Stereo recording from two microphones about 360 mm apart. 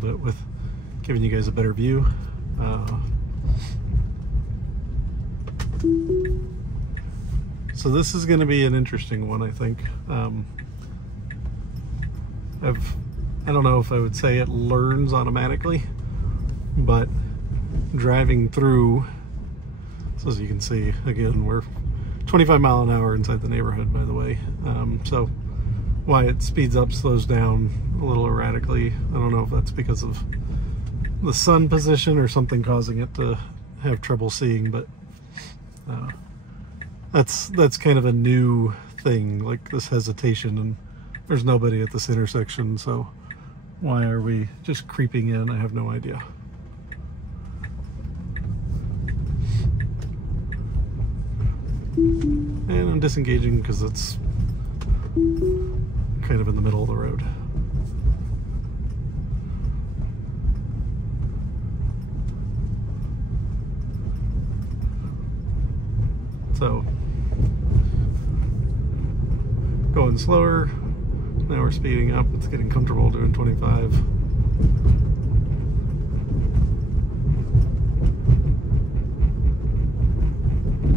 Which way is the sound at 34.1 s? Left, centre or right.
Right.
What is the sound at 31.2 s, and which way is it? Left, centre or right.
Speech, right.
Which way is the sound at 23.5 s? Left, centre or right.
Right.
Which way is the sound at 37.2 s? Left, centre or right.
Right.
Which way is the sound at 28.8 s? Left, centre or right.
Right.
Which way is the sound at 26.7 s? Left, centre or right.
Right.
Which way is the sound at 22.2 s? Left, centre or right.
Right.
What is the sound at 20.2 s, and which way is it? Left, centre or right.
Speech, right.